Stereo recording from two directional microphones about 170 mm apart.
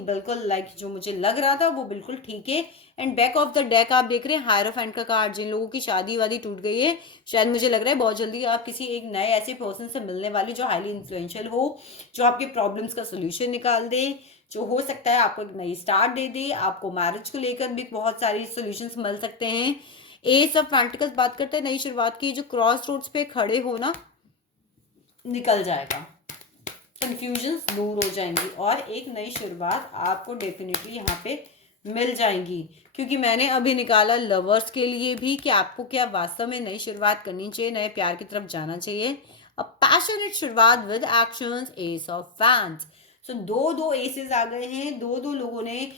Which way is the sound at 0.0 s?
40° left (ahead or behind).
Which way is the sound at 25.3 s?
40° left (ahead or behind).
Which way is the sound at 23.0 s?
30° left (ahead or behind).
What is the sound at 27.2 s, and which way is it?
A woman's voice, 35° left (ahead or behind).